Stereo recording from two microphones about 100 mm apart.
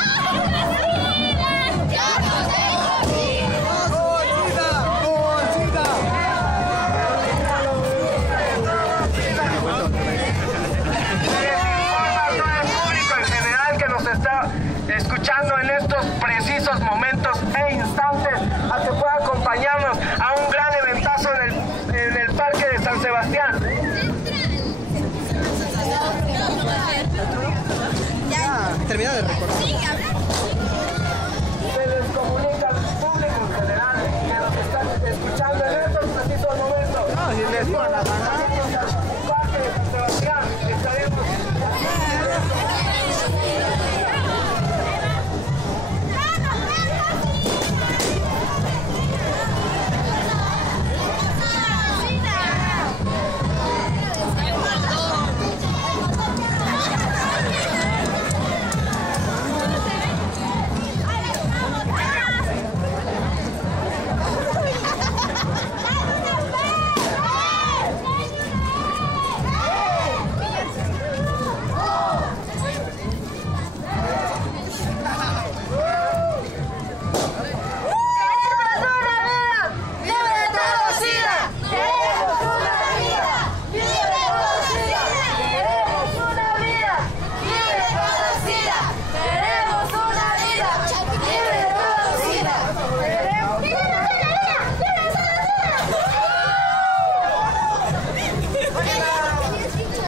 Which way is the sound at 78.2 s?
10° right (ahead or behind).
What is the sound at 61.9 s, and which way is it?
Music, centre (ahead or behind).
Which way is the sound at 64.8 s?
15° left (ahead or behind).